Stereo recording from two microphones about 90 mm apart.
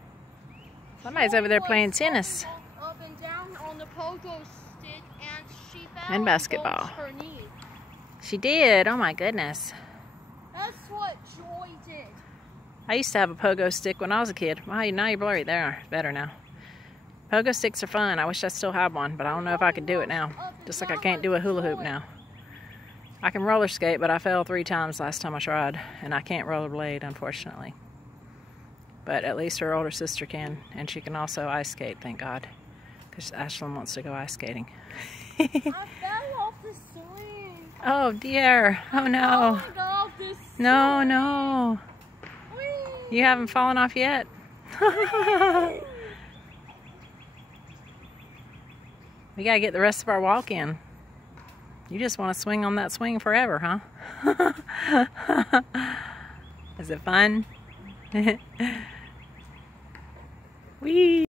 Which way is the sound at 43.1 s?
Centre (ahead or behind).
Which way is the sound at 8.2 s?
5° right (ahead or behind).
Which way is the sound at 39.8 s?
45° right (ahead or behind).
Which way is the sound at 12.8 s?
Centre (ahead or behind).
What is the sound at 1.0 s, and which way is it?
Speech, 5° left (ahead or behind).